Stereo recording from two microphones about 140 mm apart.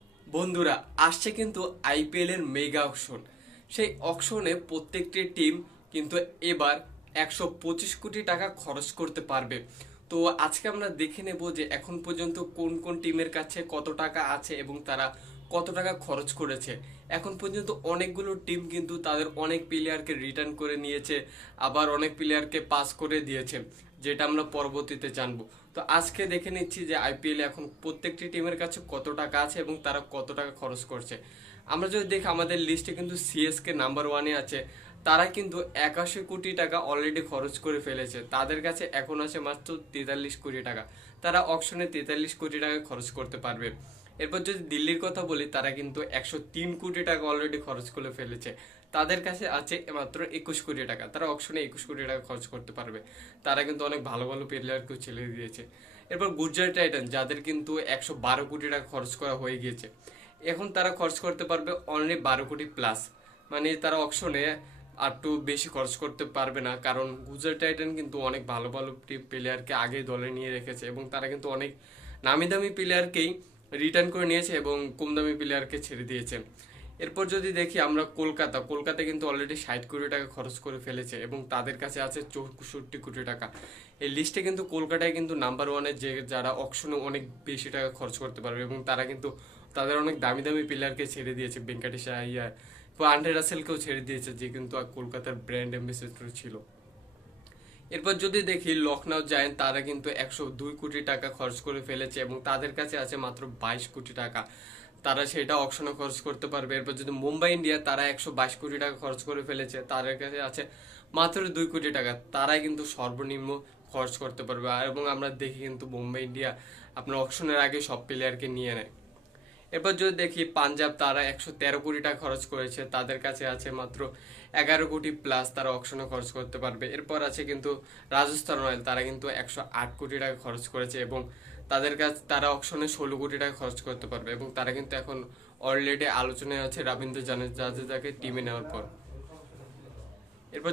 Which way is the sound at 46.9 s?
5° left (ahead or behind).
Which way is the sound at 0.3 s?
Centre (ahead or behind).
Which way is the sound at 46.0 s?
5° left (ahead or behind).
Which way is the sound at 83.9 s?
5° left (ahead or behind).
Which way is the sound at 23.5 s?
Centre (ahead or behind).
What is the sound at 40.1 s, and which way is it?
Speech, centre (ahead or behind).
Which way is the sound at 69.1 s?
5° left (ahead or behind).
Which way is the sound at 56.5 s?
5° left (ahead or behind).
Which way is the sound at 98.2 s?
10° left (ahead or behind).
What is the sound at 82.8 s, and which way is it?
Speech, 15° right (ahead or behind).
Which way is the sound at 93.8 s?
5° left (ahead or behind).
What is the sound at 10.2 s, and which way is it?
Speech, centre (ahead or behind).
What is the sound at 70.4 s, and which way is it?
Speech, 5° left (ahead or behind).